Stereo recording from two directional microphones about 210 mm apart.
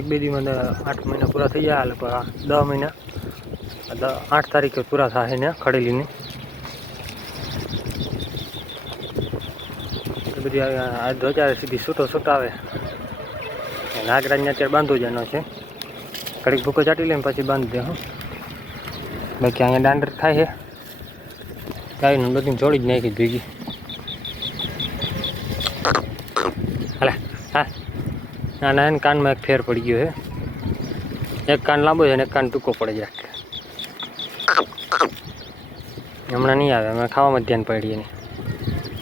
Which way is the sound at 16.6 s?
15° right (ahead or behind).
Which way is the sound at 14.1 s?
10° right (ahead or behind).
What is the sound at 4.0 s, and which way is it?
Speech, 10° right (ahead or behind).